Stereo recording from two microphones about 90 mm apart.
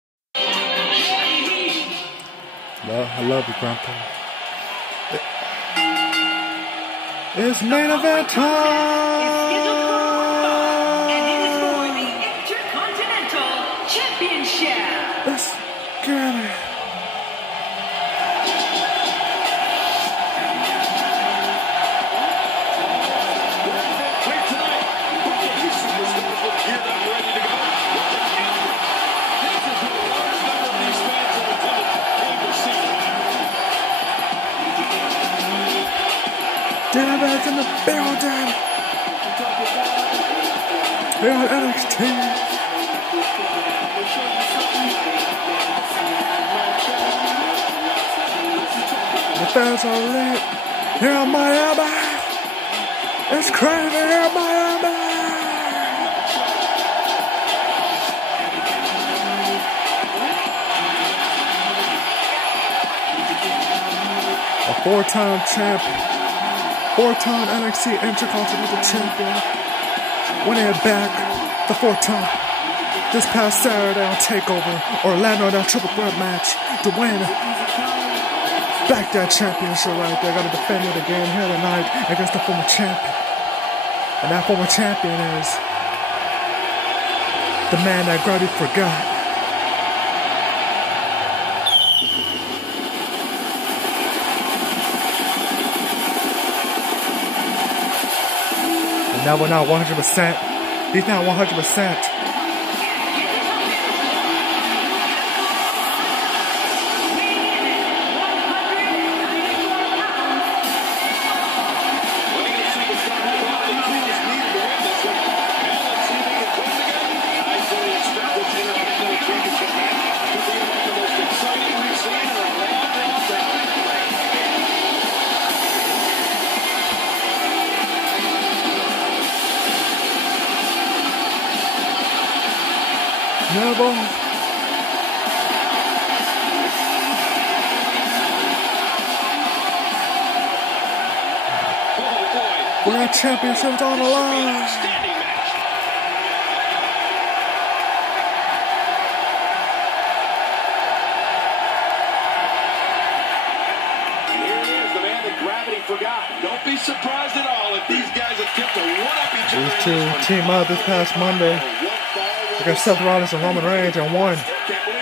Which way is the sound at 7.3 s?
15° left (ahead or behind).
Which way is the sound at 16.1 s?
20° left (ahead or behind).